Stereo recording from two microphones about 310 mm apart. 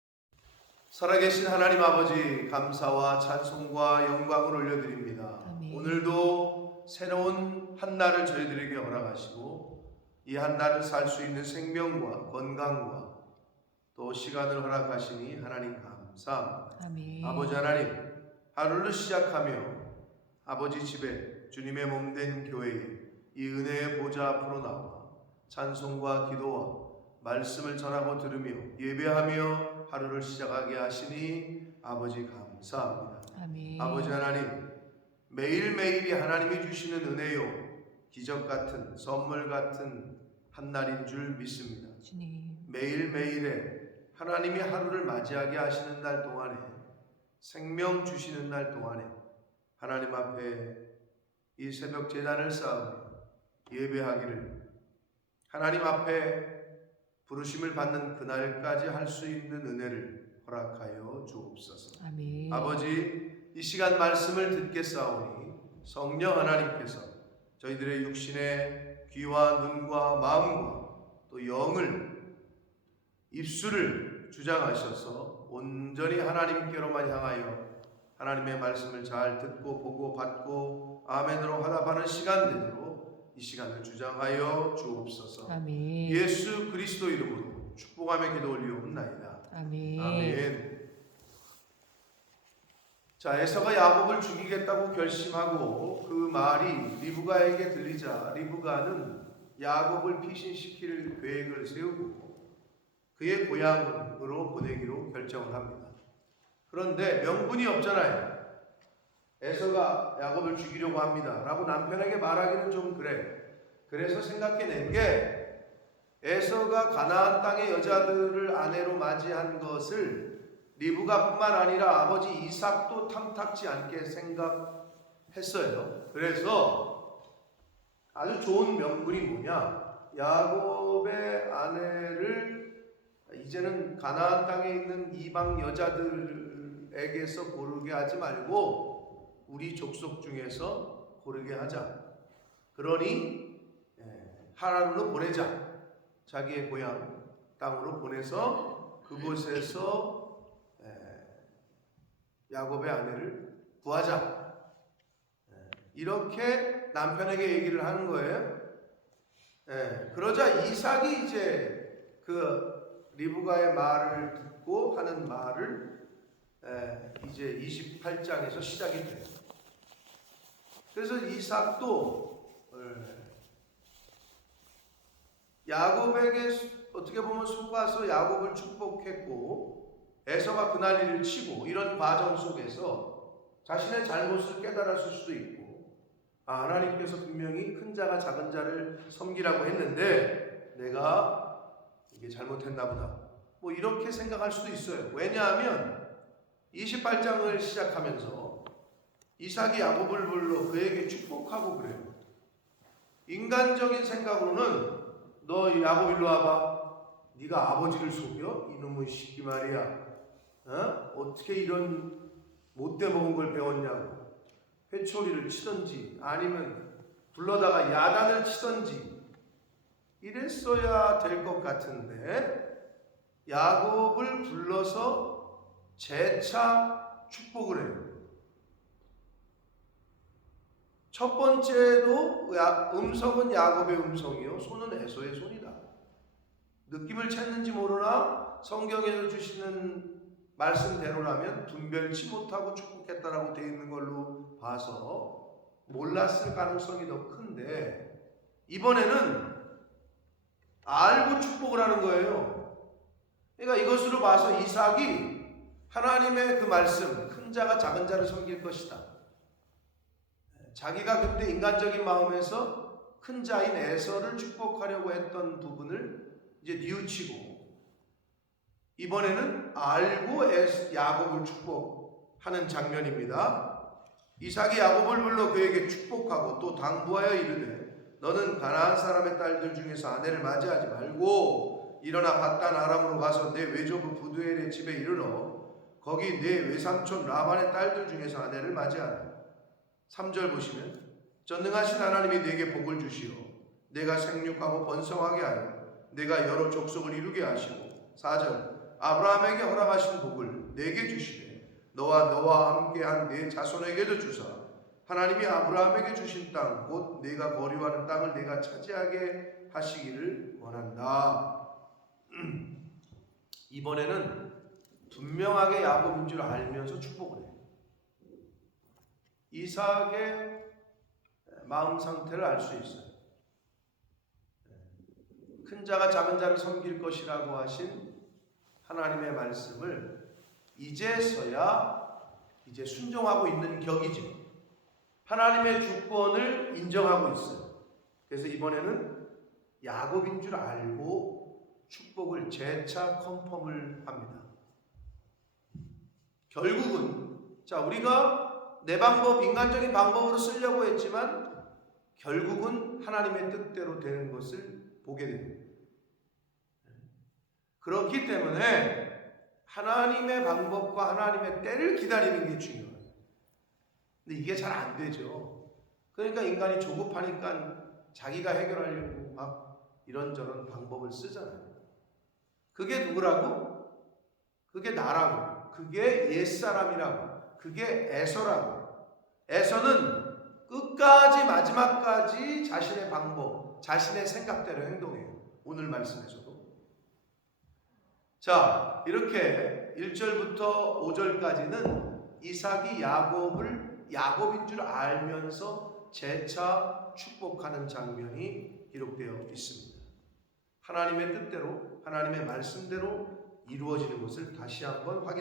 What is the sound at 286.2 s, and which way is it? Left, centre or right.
A man's voice, centre.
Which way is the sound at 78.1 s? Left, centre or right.
Centre.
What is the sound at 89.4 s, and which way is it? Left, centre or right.
Speech, right.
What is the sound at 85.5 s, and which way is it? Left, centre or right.
Speech, right.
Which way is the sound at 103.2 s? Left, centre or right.
Centre.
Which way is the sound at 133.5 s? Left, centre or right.
Centre.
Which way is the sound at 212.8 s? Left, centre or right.
Centre.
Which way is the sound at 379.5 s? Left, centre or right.
Centre.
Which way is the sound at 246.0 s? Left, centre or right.
Centre.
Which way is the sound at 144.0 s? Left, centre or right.
Centre.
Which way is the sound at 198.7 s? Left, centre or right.
Centre.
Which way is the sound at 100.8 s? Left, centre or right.
Centre.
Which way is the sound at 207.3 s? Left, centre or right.
Centre.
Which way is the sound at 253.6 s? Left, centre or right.
Centre.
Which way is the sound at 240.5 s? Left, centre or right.
Centre.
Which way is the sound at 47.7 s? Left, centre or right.
Centre.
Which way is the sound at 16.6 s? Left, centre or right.
Right.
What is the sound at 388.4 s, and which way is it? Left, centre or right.
A man's voice, centre.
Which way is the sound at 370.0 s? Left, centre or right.
Centre.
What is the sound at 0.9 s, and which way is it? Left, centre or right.
Speech, centre.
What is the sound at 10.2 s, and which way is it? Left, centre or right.
Speech, centre.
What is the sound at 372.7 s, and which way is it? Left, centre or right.
A man's voice, centre.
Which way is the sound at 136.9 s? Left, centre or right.
Centre.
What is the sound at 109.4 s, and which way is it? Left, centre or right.
A man's voice, centre.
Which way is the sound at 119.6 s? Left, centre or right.
Centre.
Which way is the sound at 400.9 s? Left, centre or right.
Centre.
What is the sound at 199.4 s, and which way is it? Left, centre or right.
A man's voice, centre.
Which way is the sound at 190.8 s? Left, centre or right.
Centre.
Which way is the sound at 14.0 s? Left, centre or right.
Centre.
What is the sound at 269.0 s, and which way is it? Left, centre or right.
A man's voice, centre.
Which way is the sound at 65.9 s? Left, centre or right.
Centre.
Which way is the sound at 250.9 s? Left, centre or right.
Centre.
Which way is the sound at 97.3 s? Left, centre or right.
Centre.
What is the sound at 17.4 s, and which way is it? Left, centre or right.
Speech, centre.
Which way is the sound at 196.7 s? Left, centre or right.
Centre.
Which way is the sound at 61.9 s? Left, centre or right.
Right.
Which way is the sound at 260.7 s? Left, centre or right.
Centre.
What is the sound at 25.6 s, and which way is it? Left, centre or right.
A man's voice, centre.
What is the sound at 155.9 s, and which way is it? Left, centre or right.
A man's voice, centre.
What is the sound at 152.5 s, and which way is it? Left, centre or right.
A man's voice, centre.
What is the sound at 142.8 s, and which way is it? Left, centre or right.
Speech, centre.